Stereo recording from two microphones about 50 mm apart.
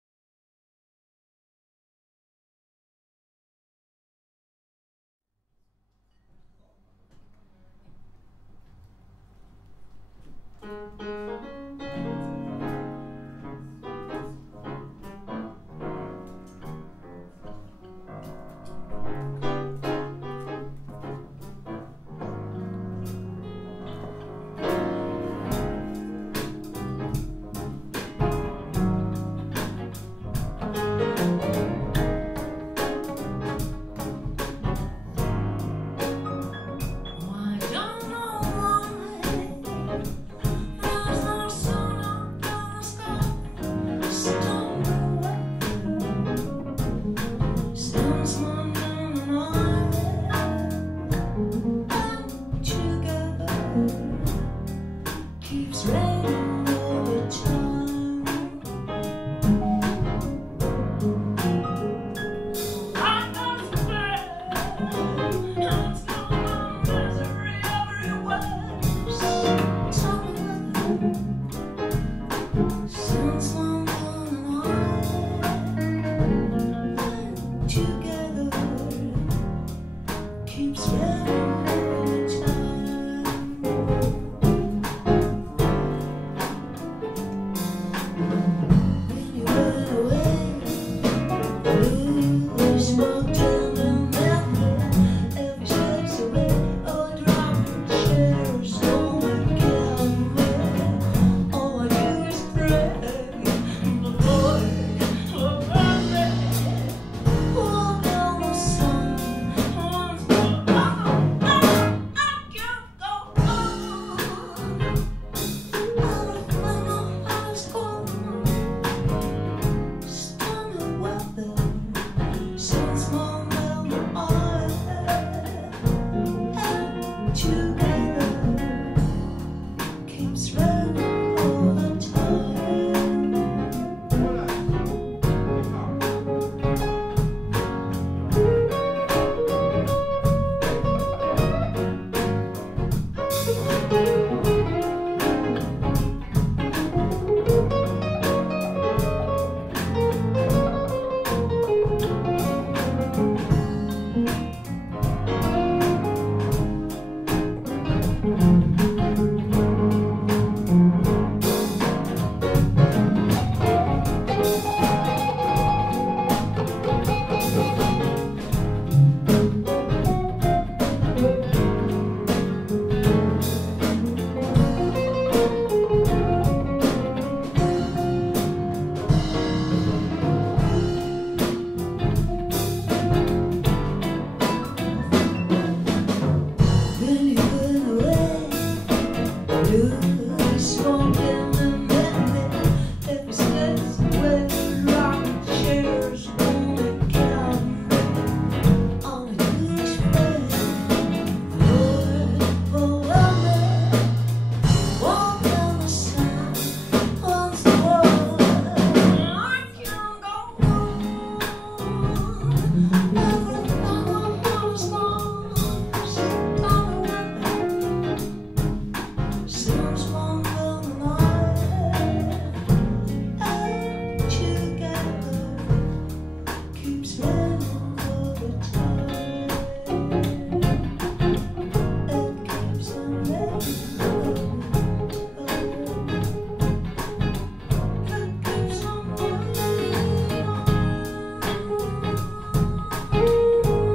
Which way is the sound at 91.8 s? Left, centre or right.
Centre.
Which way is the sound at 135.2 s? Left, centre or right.
Centre.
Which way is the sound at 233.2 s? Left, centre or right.
Centre.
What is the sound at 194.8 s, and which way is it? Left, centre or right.
Music, centre.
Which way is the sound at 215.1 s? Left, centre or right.
Centre.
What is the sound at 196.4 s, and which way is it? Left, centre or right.
Music, centre.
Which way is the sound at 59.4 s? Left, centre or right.
Centre.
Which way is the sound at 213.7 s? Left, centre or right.
Centre.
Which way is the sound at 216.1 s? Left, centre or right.
Centre.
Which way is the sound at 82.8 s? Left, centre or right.
Centre.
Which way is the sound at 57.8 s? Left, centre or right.
Centre.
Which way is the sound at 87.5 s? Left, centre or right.
Centre.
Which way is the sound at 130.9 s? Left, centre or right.
Centre.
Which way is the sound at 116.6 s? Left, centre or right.
Centre.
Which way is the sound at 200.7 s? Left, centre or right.
Centre.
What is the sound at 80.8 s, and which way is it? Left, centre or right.
Music, centre.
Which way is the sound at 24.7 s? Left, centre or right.
Centre.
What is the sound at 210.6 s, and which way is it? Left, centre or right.
Music, centre.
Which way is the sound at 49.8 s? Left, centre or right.
Centre.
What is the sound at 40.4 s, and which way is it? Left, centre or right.
Music, centre.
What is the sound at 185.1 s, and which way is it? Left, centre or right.
Music, centre.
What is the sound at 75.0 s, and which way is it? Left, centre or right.
Music, centre.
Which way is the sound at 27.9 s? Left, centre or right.
Centre.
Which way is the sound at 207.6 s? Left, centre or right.
Centre.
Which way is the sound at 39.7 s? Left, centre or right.
Centre.